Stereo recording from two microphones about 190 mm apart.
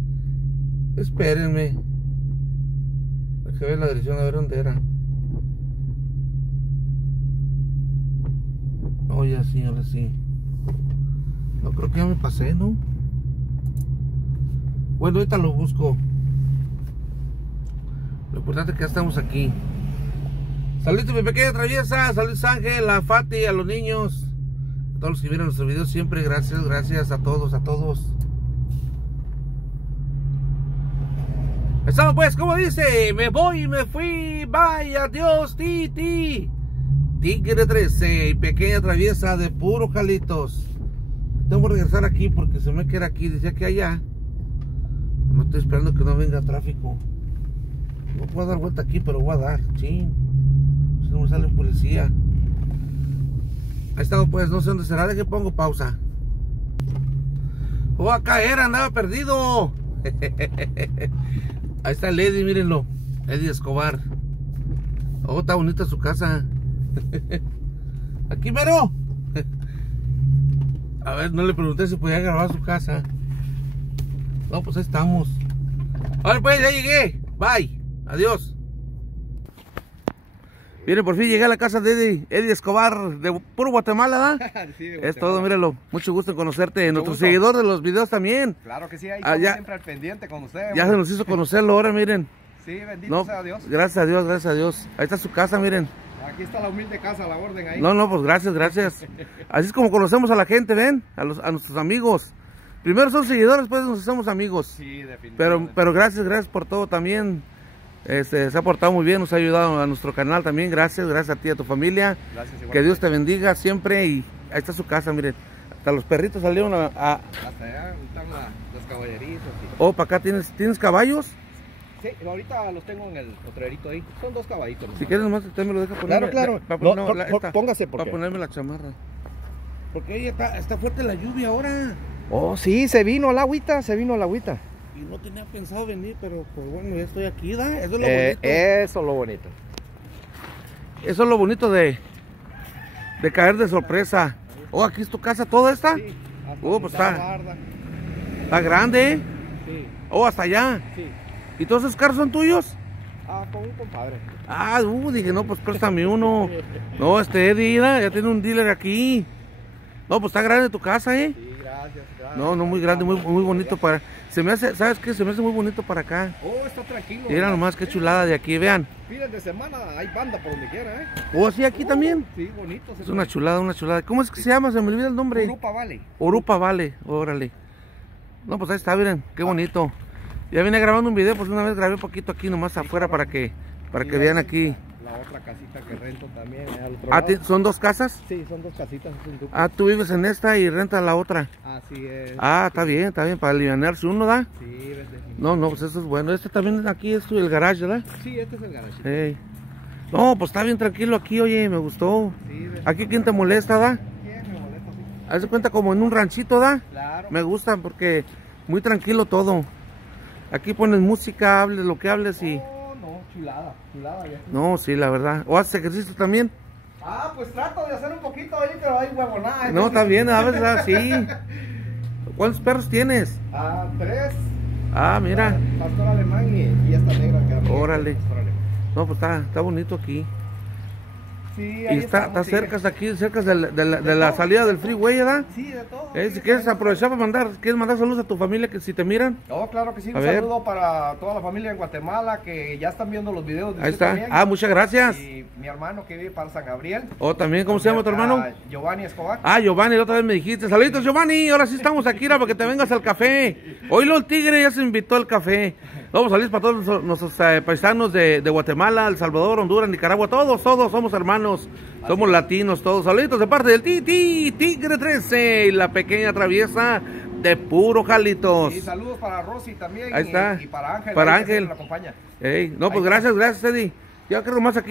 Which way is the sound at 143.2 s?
10° right (ahead or behind).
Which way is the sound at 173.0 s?
10° right (ahead or behind).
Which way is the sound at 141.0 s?
Centre (ahead or behind).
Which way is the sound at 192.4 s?
10° right (ahead or behind).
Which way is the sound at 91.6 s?
15° right (ahead or behind).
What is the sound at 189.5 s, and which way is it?
Speech, 20° right (ahead or behind).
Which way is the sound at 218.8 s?
45° right (ahead or behind).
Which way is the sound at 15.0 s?
20° right (ahead or behind).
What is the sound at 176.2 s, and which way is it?
Speech, 15° right (ahead or behind).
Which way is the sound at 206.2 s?
15° right (ahead or behind).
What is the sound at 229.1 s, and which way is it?
A man's voice, 10° right (ahead or behind).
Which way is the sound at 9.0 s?
15° right (ahead or behind).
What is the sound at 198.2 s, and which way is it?
Speech, 55° left (ahead or behind).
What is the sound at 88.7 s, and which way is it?
Speech, centre (ahead or behind).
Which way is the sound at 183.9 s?
15° right (ahead or behind).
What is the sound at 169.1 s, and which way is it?
Speech, 55° right (ahead or behind).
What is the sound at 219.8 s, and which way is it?
Speech, 15° right (ahead or behind).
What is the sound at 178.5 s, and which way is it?
Speech, 10° right (ahead or behind).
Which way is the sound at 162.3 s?
15° right (ahead or behind).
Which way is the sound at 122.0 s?
50° right (ahead or behind).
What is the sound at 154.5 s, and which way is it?
Speech, 10° right (ahead or behind).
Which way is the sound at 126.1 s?
50° right (ahead or behind).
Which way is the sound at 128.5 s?
20° left (ahead or behind).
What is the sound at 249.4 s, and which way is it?
A man's voice, 10° right (ahead or behind).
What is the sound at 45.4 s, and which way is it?
Speech, 10° right (ahead or behind).